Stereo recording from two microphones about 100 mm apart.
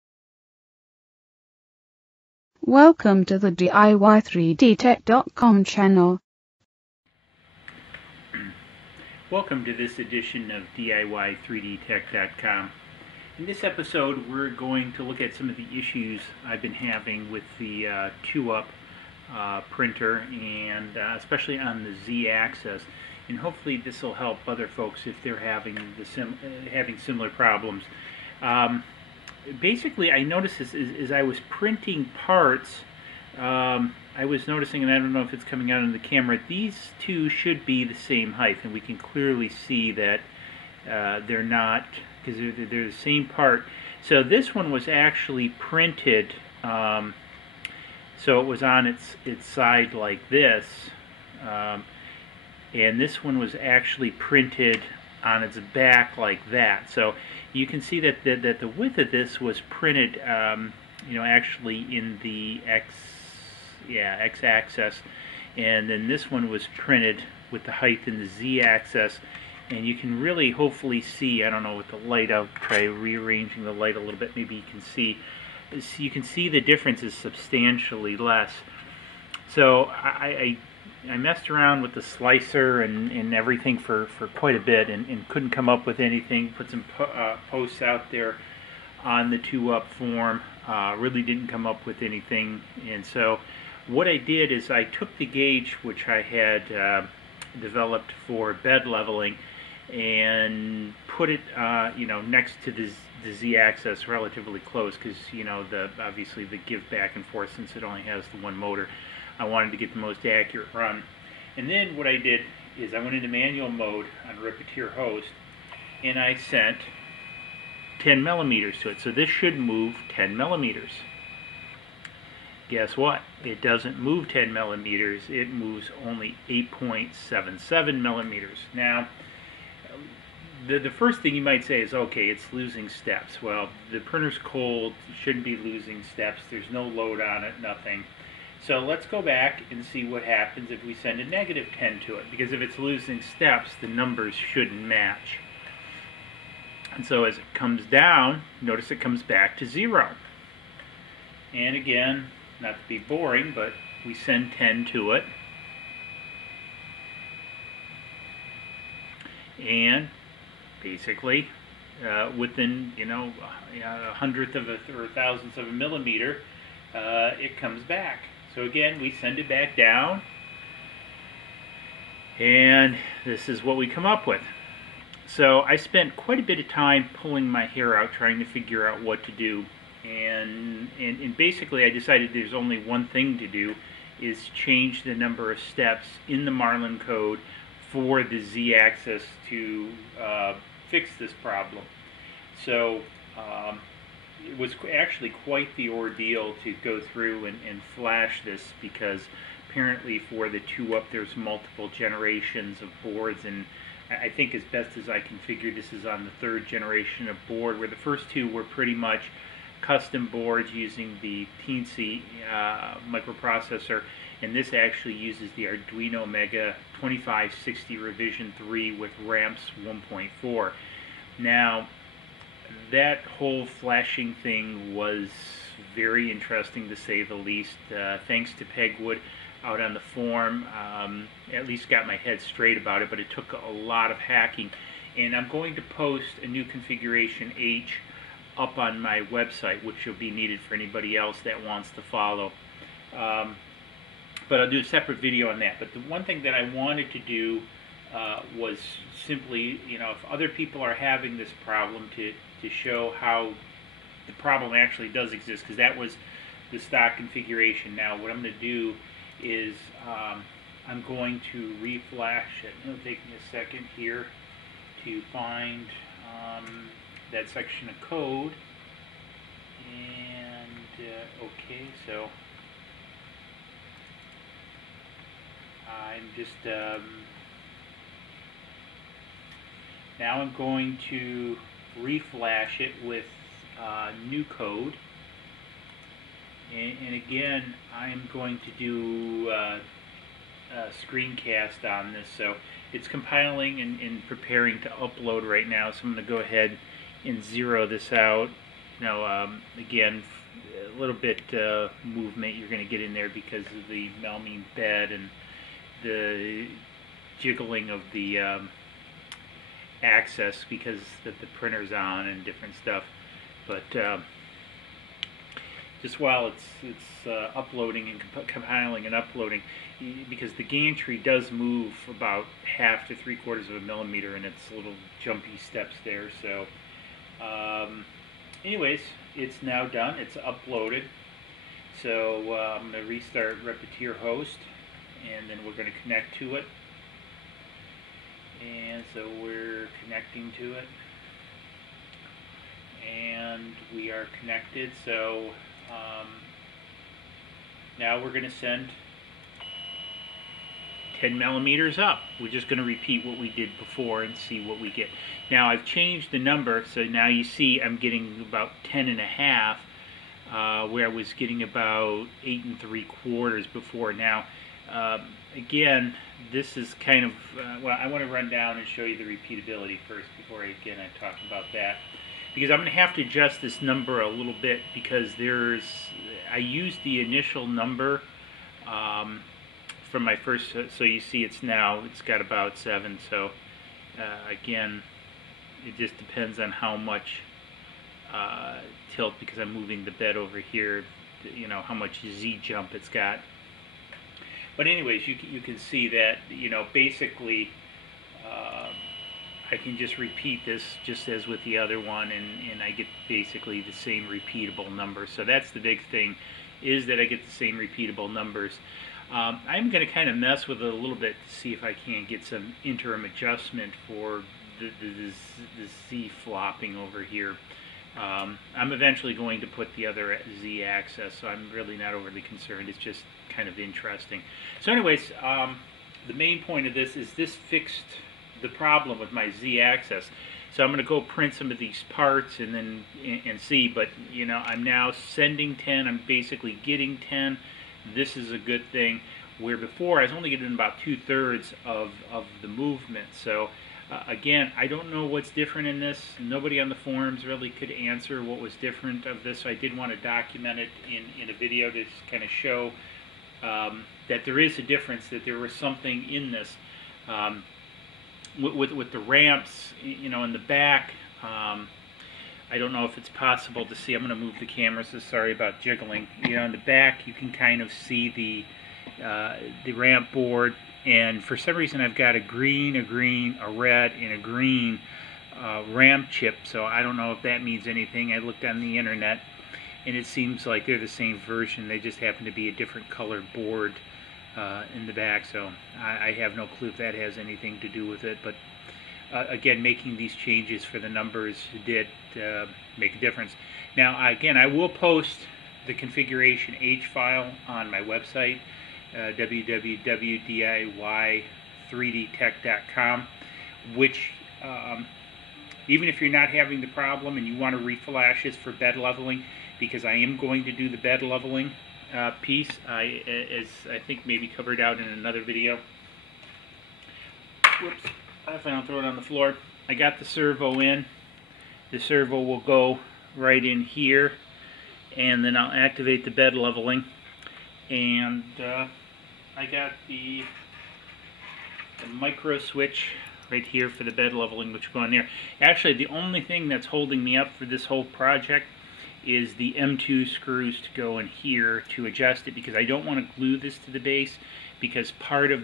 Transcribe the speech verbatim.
Welcome to the D I Y three D tech dot com channel. Welcome to this edition of D I Y three D tech dot com. In this episode, we're going to look at some of the issues I've been having with the uh, two up uh, printer, and uh, especially on the Z-axis. And hopefully this will help other folks if they're having the sim uh, having similar problems. Um, basically, I noticed this as, as I was printing parts. Um, I was noticing, and I don't know if it's coming out in the camera, these two should be the same height, and we can clearly see that uh, they're not, because they're, they're the same part. So this one was actually printed, um, so it was on its its side like this, um, and this one was actually printed on its back like that. So you can see that the, that the width of this was printed, um, you know, actually in the X, yeah, X-axis, and then this one was printed with the height in the Z-axis. And you can really hopefully see, I don't know, with the light, I'll try rearranging the light a little bit, maybe you can see, you can see the difference is substantially less. So I, I, I messed around with the slicer and, and everything for, for quite a bit, and, and couldn't come up with anything. Put some po uh, posts out there on the two up form, uh, really didn't come up with anything. And so what I did is I took the gauge which I had uh, developed for bed leveling and put it, uh, you know, next to the, the Z-axis, relatively close, because, you know, the obviously the give back and forth, since it only has the one motor, I wanted to get the most accurate run. And then what I did is I went into manual mode on Repeater Host, and I sent ten millimeters to it. So this should move ten millimeters. Guess what? It doesn't move ten millimeters. It moves only eight point seven seven millimeters. Now, the, the first thing you might say is, okay, it's losing steps. Well, the printer's cold, shouldn't be losing steps. There's no load on it, nothing. So let's go back and see what happens if we send a negative ten to it, because if it's losing steps, the numbers shouldn't match. And so as it comes down, notice it comes back to zero. And again, not to be boring, but we send ten to it. And basically, uh, within, you know, a hundredth of a, or a thousandth of a millimeter, uh, it comes back. So again, we send it back down, and this is what we come up with. So I spent quite a bit of time pulling my hair out, trying to figure out what to do. And, and, and basically I decided there's only one thing to do, is change the number of steps in the Marlin code for the Z-axis to uh, fix this problem. So um, it was actually quite the ordeal to go through and, and flash this, because apparently for the two up there's multiple generations of boards, and I think as best as I can figure, this is on the third generation of board, where the first two were pretty much custom boards using the Teensy uh, microprocessor, and this actually uses the Arduino Mega twenty-five sixty revision three with ramps one point four. Now, that whole flashing thing was very interesting, to say the least. Uh, thanks to Pegwood out on the forum, um, at least got my head straight about it, but it took a lot of hacking. And I'm going to post a new configuration H up on my website, which will be needed for anybody else that wants to follow. Um, but I'll do a separate video on that. But the one thing that I wanted to do uh, was simply, you know, if other people are having this problem, to, to show how the problem actually does exist, because that was the stock configuration. Now what I'm going to do is um, I'm going to reflash it. It'll take me a second here to find um, that section of code, and uh, okay, so I'm just um, now I'm going to reflash it with uh, new code, and, and again I'm going to do uh, a screencast on this. So it's compiling and, and preparing to upload right now, so I'm going to go ahead and zero this out. You know, um, again, a little bit uh, movement you're going to get in there because of the Melamine bed and the jiggling of the um, axis because that the printer's on and different stuff. But uh, just while it's it's uh, uploading and comp compiling and uploading, because the gantry does move about half to three quarters of a millimeter in its little jumpy steps there. So um, anyways, it's now done. It's uploaded. So uh, I'm going to restart Repetier host, and then we're going to connect to it. And so we're connecting to it, and we are connected. So um, now we're going to send ten millimeters up. We're just going to repeat what we did before and see what we get. Now I've changed the number, so now you see I'm getting about ten and a half, uh, where I was getting about eight and three quarters before. Now um, again, this is kind of uh, well, I want to run down and show you the repeatability first before I, again I talk about that, because I'm going to have to adjust this number a little bit because there's I used the initial number um, from my first, so you see it's now it's got about seven. So uh, again, it just depends on how much uh, tilt, because I'm moving the bed over here, you know, how much Z jump it's got. But anyways, you, you can see that, you know, basically uh, I can just repeat this just as with the other one, and, and I get basically the same repeatable number. So that's the big thing, is that I get the same repeatable numbers. Um, I'm going to kind of mess with it a little bit to see if I can't get some interim adjustment for the, the, the, the Z flopping over here. Um, I'm eventually going to put the other Z axis, so I'm really not overly concerned. It's just kind of interesting. So anyways, um, the main point of this is this fixed the problem with my Z axis. So I'm going to go print some of these parts and then and, and see, but you know, I'm now sending ten, I'm basically getting ten. This is a good thing, where before I was only getting about two-thirds of, of the movement. So uh, again, I don't know what's different in this. Nobody on the forums really could answer what was different of this. So I did want to document it in, in a video to kind of show um, that there is a difference, that there was something in this. Um, with, with, with the ramps, you know, in the back, um, I don't know if it's possible to see. I'm going to move the camera, so sorry about jiggling. You know, in the back you can kind of see the uh, the ramp board, and for some reason I've got a green, a green, a red, and a green uh, ramp chip. So I don't know if that means anything. I looked on the internet, and it seems like they're the same version. They just happen to be a different colored board uh, in the back. So I, I have no clue if that has anything to do with it, but. Uh, again, making these changes for the numbers did uh, make a difference. Now, again, I will post the configuration H file on my website, uh, w w w dot D I Y three D tech dot com, which, um, even if you're not having the problem and you want to reflash this for bed leveling, because I am going to do the bed leveling uh, piece, I, as I think maybe covered out in another video. Whoops. If I don't throw it on the floor. I got the servo in. The servo will go right in here, and then I'll activate the bed leveling. And uh, I got the, the micro switch right here for the bed leveling, which will go in there. Actually, the only thing that's holding me up for this whole project is the M two screws to go in here to adjust it, because I don't want to glue this to the base, because part of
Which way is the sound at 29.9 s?
50° right (ahead or behind).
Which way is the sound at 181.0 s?
55° right (ahead or behind).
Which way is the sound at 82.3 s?
20° right (ahead or behind).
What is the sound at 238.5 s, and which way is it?
Speech, 50° right (ahead or behind).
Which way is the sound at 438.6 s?
55° right (ahead or behind).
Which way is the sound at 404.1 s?
60° right (ahead or behind).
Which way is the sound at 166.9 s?
60° right (ahead or behind).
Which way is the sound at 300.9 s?
50° right (ahead or behind).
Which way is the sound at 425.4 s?
40° right (ahead or behind).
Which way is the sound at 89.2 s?
55° right (ahead or behind).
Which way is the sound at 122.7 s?
55° right (ahead or behind).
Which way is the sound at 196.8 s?
55° right (ahead or behind).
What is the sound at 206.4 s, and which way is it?
Speech, 45° right (ahead or behind).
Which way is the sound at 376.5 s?
55° right (ahead or behind).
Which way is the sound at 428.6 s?
45° right (ahead or behind).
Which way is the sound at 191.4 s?
40° right (ahead or behind).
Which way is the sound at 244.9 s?
50° right (ahead or behind).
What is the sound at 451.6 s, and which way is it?
Speech, 50° right (ahead or behind).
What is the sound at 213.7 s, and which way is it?
Speech, 55° right (ahead or behind).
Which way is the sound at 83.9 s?
30° right (ahead or behind).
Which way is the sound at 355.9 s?
55° right (ahead or behind).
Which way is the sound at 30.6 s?
70° right (ahead or behind).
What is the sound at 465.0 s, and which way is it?
Speech, 20° right (ahead or behind).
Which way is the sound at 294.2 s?
50° right (ahead or behind).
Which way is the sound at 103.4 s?
50° right (ahead or behind).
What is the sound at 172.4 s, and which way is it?
Speech, 50° right (ahead or behind).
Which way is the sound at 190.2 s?
50° right (ahead or behind).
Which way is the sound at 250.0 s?
45° right (ahead or behind).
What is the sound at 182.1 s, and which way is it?
Speech, 50° right (ahead or behind).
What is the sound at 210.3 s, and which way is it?
Speech, 40° right (ahead or behind).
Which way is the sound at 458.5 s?
45° right (ahead or behind).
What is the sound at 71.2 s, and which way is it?
Speech, 55° right (ahead or behind).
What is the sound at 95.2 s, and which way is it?
Speech, 60° right (ahead or behind).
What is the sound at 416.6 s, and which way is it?
Speech, 50° right (ahead or behind).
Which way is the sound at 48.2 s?
60° right (ahead or behind).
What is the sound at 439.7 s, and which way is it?
Speech, 45° right (ahead or behind).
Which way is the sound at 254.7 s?
60° right (ahead or behind).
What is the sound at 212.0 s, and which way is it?
Speech, 55° right (ahead or behind).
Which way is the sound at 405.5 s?
55° right (ahead or behind).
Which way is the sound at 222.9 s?
50° right (ahead or behind).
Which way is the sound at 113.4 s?
50° right (ahead or behind).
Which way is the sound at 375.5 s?
25° right (ahead or behind).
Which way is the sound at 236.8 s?
55° right (ahead or behind).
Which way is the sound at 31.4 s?
55° right (ahead or behind).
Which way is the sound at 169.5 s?
55° right (ahead or behind).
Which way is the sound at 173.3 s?
25° right (ahead or behind).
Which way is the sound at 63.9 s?
55° right (ahead or behind).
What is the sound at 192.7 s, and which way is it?
Speech, 45° right (ahead or behind).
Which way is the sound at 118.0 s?
50° right (ahead or behind).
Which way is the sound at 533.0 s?
50° right (ahead or behind).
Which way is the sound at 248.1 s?
20° right (ahead or behind).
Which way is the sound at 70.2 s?
55° right (ahead or behind).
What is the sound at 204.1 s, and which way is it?
Speech, 65° right (ahead or behind).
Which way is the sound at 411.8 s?
45° right (ahead or behind).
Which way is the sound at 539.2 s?
60° right (ahead or behind).